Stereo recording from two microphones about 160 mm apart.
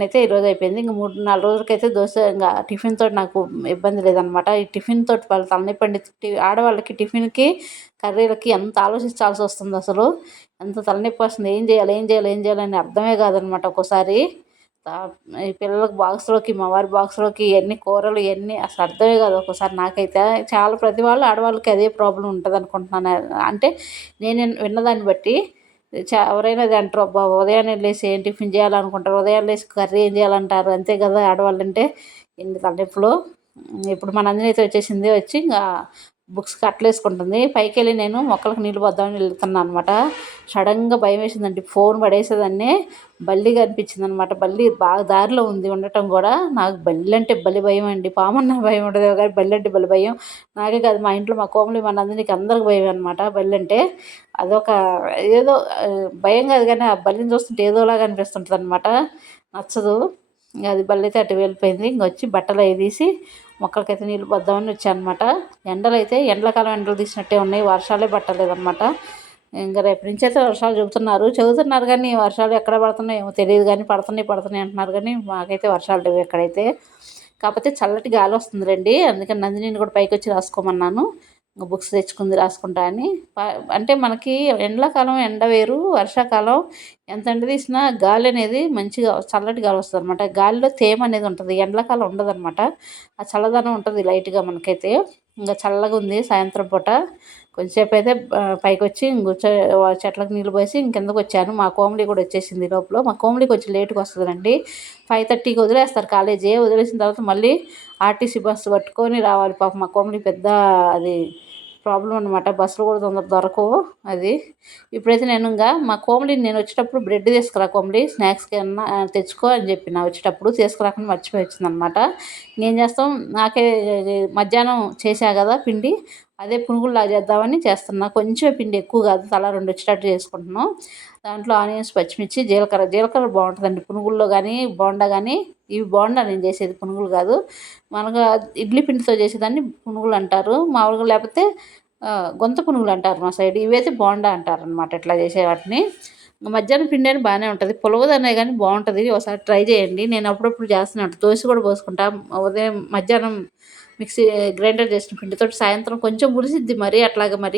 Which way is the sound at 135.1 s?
Centre (ahead or behind).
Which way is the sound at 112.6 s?
Centre (ahead or behind).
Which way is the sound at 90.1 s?
5° right (ahead or behind).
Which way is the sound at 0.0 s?
Centre (ahead or behind).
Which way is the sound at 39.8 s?
5° right (ahead or behind).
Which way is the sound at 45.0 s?
5° right (ahead or behind).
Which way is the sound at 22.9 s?
25° left (ahead or behind).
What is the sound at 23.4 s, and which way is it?
Speech, 5° right (ahead or behind).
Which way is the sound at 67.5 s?
5° right (ahead or behind).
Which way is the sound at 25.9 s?
5° right (ahead or behind).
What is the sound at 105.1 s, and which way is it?
A woman's voice, 5° right (ahead or behind).